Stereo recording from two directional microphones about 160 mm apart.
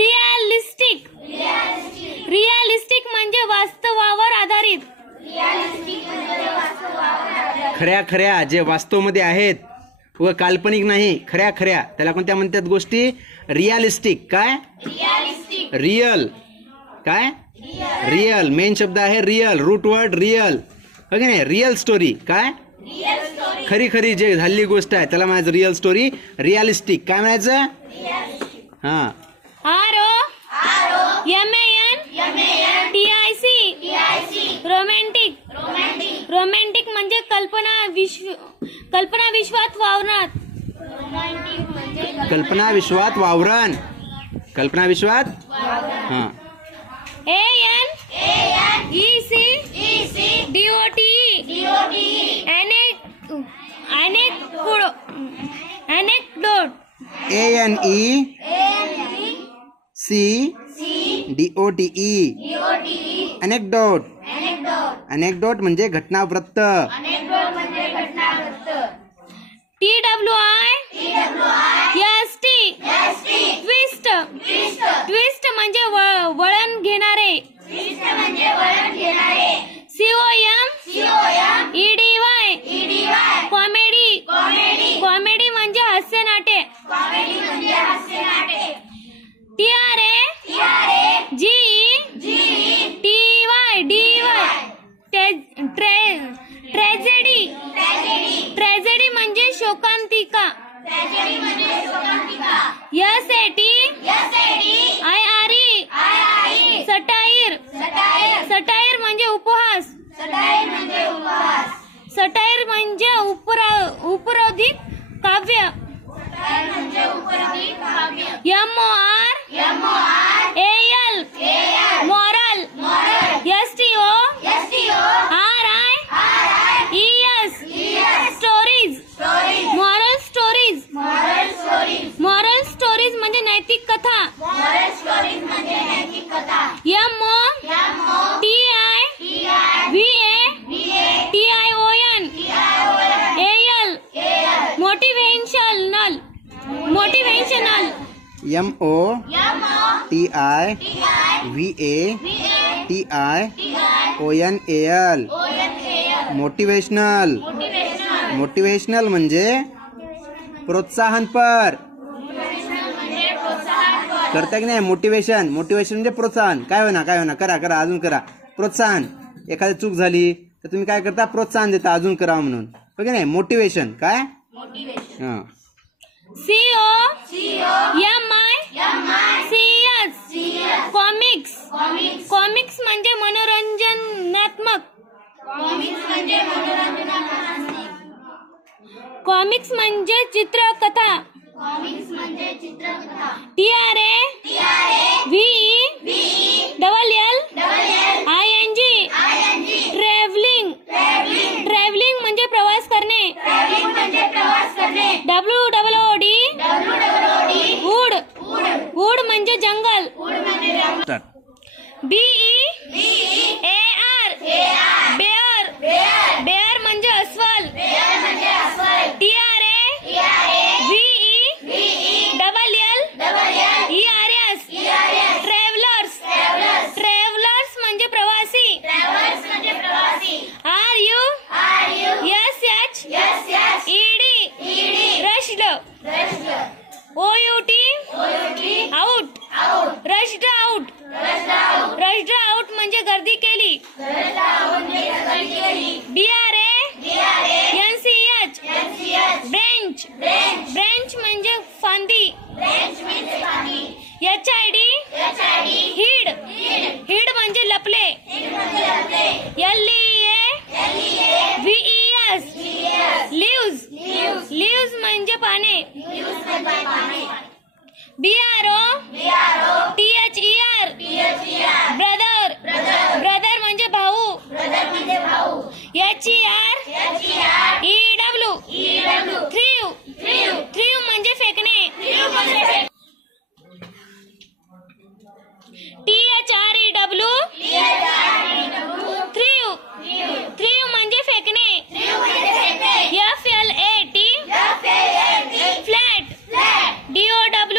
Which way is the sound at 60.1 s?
10° right (ahead or behind).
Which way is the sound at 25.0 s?
65° right (ahead or behind).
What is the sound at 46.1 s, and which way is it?
Speech, 35° right (ahead or behind).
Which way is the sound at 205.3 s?
40° left (ahead or behind).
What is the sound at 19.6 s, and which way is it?
Speech, 45° right (ahead or behind).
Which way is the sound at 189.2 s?
35° left (ahead or behind).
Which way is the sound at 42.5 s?
30° right (ahead or behind).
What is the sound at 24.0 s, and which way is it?
Speech, 40° right (ahead or behind).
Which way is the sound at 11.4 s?
55° right (ahead or behind).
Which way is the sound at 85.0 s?
40° left (ahead or behind).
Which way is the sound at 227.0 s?
50° left (ahead or behind).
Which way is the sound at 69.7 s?
45° left (ahead or behind).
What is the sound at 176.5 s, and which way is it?
A woman's voice, 40° left (ahead or behind).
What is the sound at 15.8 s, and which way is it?
Speech, 40° right (ahead or behind).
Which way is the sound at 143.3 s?
35° left (ahead or behind).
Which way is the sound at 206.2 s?
40° left (ahead or behind).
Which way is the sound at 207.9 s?
35° left (ahead or behind).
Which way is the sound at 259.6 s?
50° left (ahead or behind).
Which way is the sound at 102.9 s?
50° left (ahead or behind).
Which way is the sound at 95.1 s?
40° left (ahead or behind).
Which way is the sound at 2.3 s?
35° left (ahead or behind).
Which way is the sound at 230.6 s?
50° left (ahead or behind).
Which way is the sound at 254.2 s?
50° left (ahead or behind).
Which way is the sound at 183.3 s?
45° left (ahead or behind).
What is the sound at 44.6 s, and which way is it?
Speech, 50° right (ahead or behind).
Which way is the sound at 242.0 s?
50° left (ahead or behind).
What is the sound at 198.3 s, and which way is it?
Child singing, 35° left (ahead or behind).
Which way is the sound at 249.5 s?
50° left (ahead or behind).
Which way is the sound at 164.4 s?
10° right (ahead or behind).